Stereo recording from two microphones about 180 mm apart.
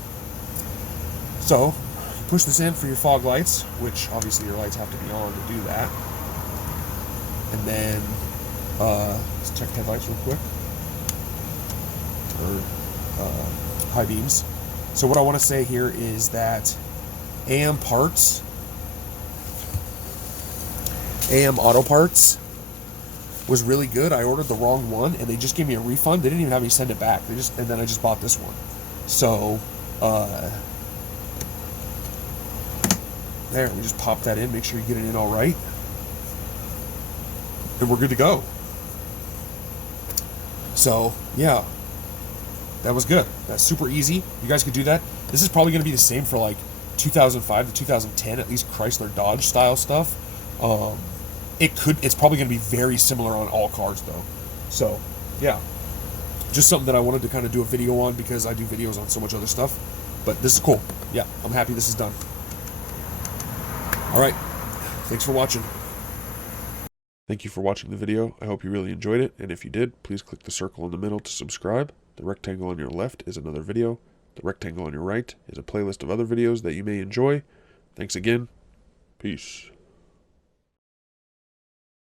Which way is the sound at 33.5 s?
45° right (ahead or behind).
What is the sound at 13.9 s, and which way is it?
Speech, 45° right (ahead or behind).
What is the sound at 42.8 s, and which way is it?
Speech, 40° right (ahead or behind).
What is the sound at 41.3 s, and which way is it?
Speech, 45° right (ahead or behind).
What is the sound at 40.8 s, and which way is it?
Speech, 45° right (ahead or behind).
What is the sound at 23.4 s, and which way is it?
Speech, 50° right (ahead or behind).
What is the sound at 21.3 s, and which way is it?
Speech, 60° right (ahead or behind).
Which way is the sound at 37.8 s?
45° right (ahead or behind).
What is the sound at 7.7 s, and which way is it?
Speech, 50° right (ahead or behind).